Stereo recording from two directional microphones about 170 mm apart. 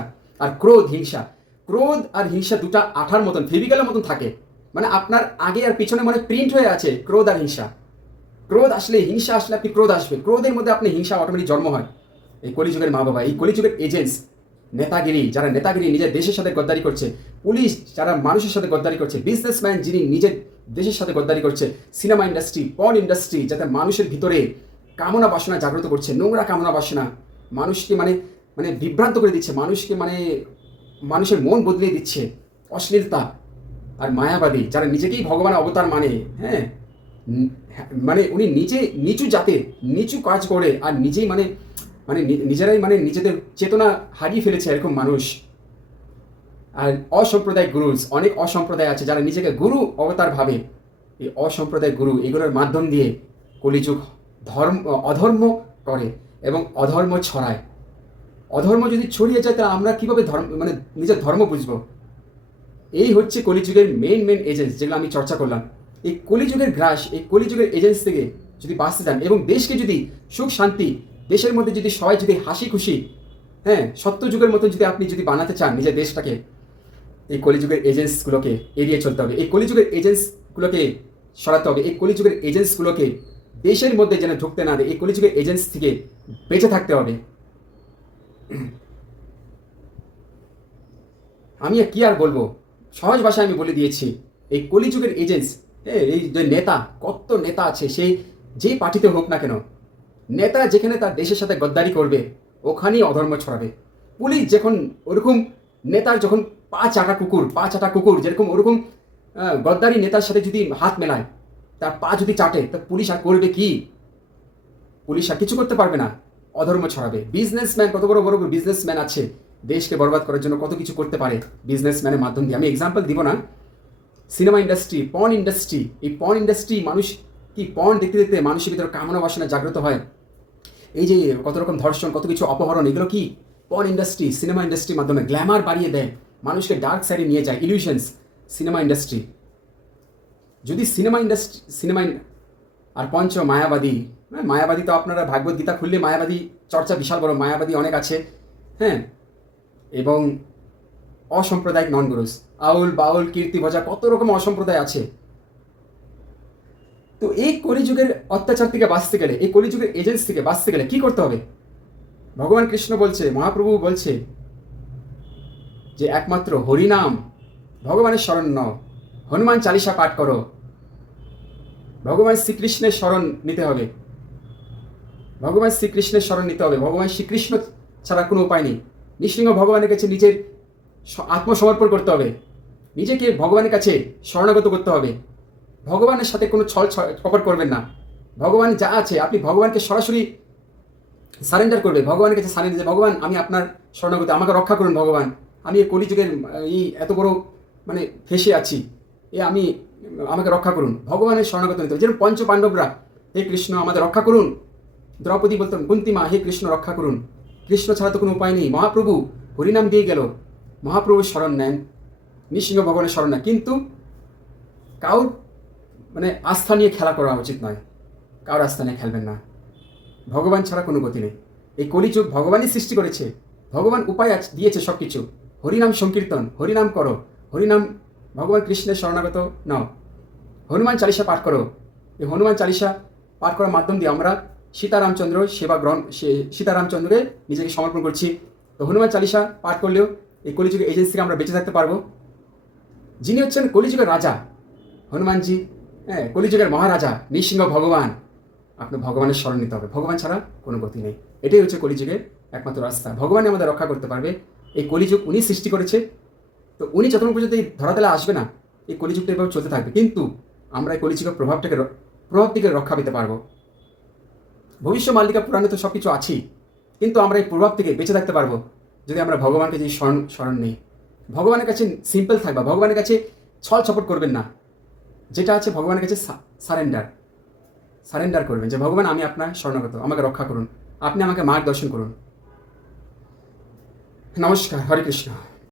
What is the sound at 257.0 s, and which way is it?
Speech, 25° left (ahead or behind).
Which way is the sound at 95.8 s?
25° left (ahead or behind).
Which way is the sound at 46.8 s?
25° left (ahead or behind).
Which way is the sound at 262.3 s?
25° left (ahead or behind).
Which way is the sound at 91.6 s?
25° left (ahead or behind).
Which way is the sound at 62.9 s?
25° left (ahead or behind).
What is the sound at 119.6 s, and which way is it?
Speech, 25° left (ahead or behind).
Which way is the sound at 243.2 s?
25° left (ahead or behind).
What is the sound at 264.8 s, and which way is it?
Speech, 25° left (ahead or behind).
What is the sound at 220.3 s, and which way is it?
Speech, 25° left (ahead or behind).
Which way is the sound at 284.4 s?
25° left (ahead or behind).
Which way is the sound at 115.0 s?
25° left (ahead or behind).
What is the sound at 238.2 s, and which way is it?
Speech, 25° left (ahead or behind).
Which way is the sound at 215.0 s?
25° left (ahead or behind).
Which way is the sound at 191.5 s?
25° left (ahead or behind).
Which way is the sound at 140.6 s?
25° left (ahead or behind).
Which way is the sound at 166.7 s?
25° left (ahead or behind).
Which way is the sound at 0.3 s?
25° left (ahead or behind).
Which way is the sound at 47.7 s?
25° left (ahead or behind).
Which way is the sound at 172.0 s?
25° left (ahead or behind).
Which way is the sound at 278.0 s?
25° left (ahead or behind).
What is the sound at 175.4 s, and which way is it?
Speech, 25° left (ahead or behind).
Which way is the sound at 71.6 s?
25° left (ahead or behind).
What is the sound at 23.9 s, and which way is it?
Speech, 25° left (ahead or behind).